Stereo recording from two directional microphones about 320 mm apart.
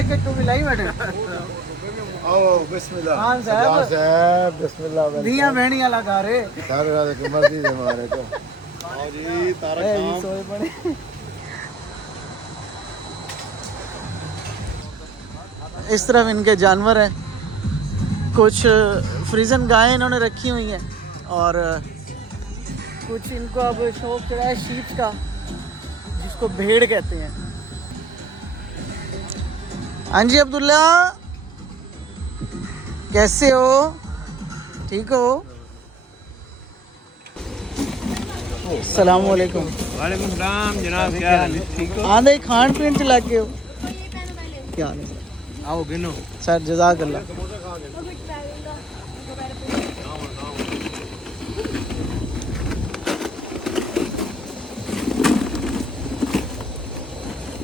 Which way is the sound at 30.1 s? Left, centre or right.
Centre.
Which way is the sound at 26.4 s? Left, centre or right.
Centre.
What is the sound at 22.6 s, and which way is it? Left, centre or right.
Music, right.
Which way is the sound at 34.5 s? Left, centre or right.
Centre.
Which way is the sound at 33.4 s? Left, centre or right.
Centre.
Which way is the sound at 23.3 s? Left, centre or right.
Centre.